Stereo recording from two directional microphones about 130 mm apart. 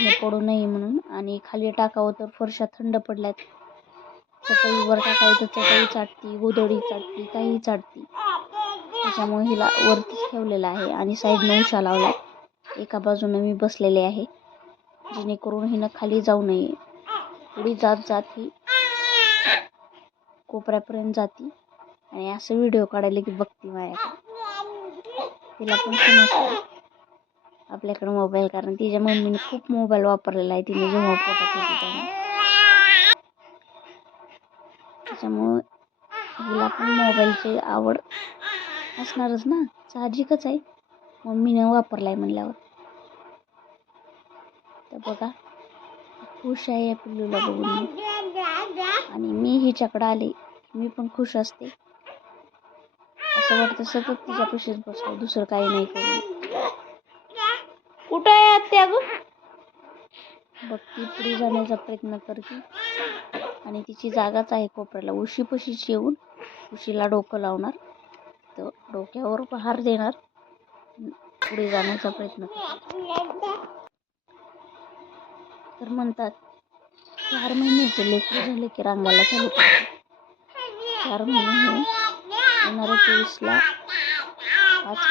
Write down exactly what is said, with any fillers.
पडू नये म्हणून. आणि खाली टाकावं तर फरशा थंड पडल्यात. चटईवर टाकावं तर चटई चाटती, गोधडी चाटती, काही चाटती. त्याच्यामुळे हिला वरतीच ठेवलेलं आहे. आणि साईडनं उशा लावला. एका बाजूने मी बसलेले आहे जेणेकरून हिनं खाली जाऊ नये. पुढे जात जात ही कोपऱ्यापर्यंत जाती आणि असं व्हिडिओ काढायला की बघती माझ्याकडे. तिला पण समजतं आपल्याकडे मोबाईल, कारण तिच्या मम्मीने खूप मोबाईल वापरलेला आहे तिने जेव्हा पोटात होती तेव्हा. त्याच्यामुळं हिला पण मोबाईलची आवड असणारच ना, साहजिकच आहे, मम्मीनं वापरलाय म्हणल्यावर. तर बघा खुश आहे या पिल्लूला बघून मी. आणि मी हिच्याकडे आले मी पण खुश असते. असं वाटतं सतत तिच्यापाशीच बसावं, दुसरं काही नाही करू. कुठं आहे आत्या ग? बघ ती पुढे जाण्याचा प्रयत्न करते आणि तिची जागाच आहे कोपऱ्याला. उशीपाशीच येऊन उशीला डोकं लावणार, तर डोक्यावर बहार देणार, पुढे जाण्याचा प्रयत्न करते. तर म्हणतात चार महिन्याचे लेकरू झाले की रांगाला चालू करते. चार महिने येणाऱ्या चोवीसला पाच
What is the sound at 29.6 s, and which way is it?
Speech, 20° left (ahead or behind).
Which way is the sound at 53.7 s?
30° left (ahead or behind).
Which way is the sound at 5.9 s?
30° left (ahead or behind).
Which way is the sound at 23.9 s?
20° right (ahead or behind).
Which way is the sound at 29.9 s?
35° left (ahead or behind).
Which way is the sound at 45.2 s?
35° left (ahead or behind).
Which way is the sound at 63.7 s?
35° left (ahead or behind).